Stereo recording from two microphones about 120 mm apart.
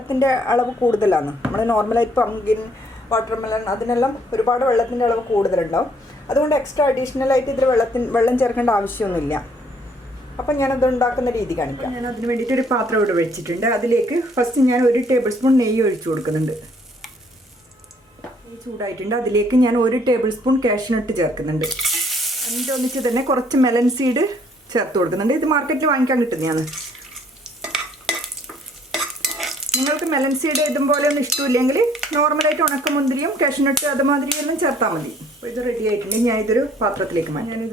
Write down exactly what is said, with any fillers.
വെള്ളത്തിൻ്റെ അളവ് കൂടുതലാണ്. നമ്മൾ നോർമലായിട്ട് പംകിൻ, വാട്ടർമെലൺ അതിനെല്ലാം ഒരുപാട് വെള്ളത്തിൻ്റെ അളവ് കൂടുതലുണ്ടാവും. അതുകൊണ്ട് എക്സ്ട്രാ അഡീഷണലായിട്ട് ഇതിൽ വെള്ളത്തിന് വെള്ളം ചേർക്കേണ്ട ആവശ്യമൊന്നുമില്ല. അപ്പം ഞാനത് ഉണ്ടാക്കുന്ന രീതി കാണിക്കാം. ഞാൻ അതിന് വേണ്ടിയിട്ട് ഒരു പാത്രം ഇവിടെ വെച്ചിട്ടുണ്ട്. അതിലേക്ക് ഫസ്റ്റ് ഞാൻ ഒരു ടേബിൾ സ്പൂൺ നെയ്യ് ഒഴിച്ചു കൊടുക്കുന്നുണ്ട്. നെയ്യ് ചൂടായിട്ടുണ്ട്. അതിലേക്ക് ഞാൻ ഒരു ടേബിൾ സ്പൂൺ കാഷ്നട്ട് ചേർക്കുന്നുണ്ട്. അതിൻ്റെ ഒന്നിച്ച് തന്നെ കുറച്ച് മെലൻ സീഡ് ചേർത്ത് കൊടുക്കുന്നുണ്ട്. ഇത് മാർക്കറ്റിൽ വാങ്ങിക്കാൻ കിട്ടുന്നതാണ്. നിങ്ങൾക്ക് മെലൻ സീഡ് ഇതും പോലെ ഒന്നും ഇഷ്ടമില്ലെങ്കിൽ നോർമലായിട്ട് ഉണക്കമുന്തിരിയും കാഷ്നട്ട് അതുമാതിരിയെല്ലാം ചേർത്താൽ മതി. അപ്പോൾ ഇത് റെഡി ആയിട്ടുണ്ട്. ഞാൻ ഇതൊരു പാത്രത്തിലേക്ക് മാറ്റാം.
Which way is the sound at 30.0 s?
30° right (ahead or behind).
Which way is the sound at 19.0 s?
30° right (ahead or behind).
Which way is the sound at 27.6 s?
5° right (ahead or behind).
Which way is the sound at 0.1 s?
25° left (ahead or behind).